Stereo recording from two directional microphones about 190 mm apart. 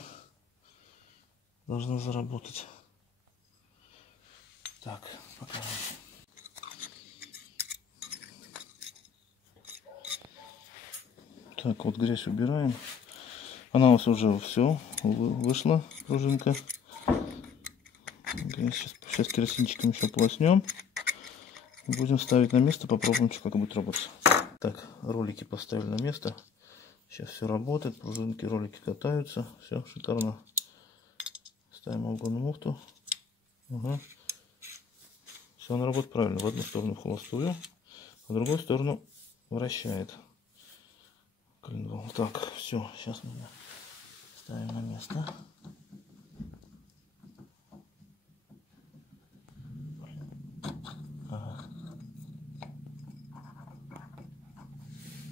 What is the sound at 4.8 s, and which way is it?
Speech, 20° left (ahead or behind).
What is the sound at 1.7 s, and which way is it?
Speech, 35° left (ahead or behind).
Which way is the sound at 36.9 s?
20° left (ahead or behind).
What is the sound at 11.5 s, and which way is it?
Speech, 30° left (ahead or behind).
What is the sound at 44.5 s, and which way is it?
Speech, 25° left (ahead or behind).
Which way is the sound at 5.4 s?
Centre (ahead or behind).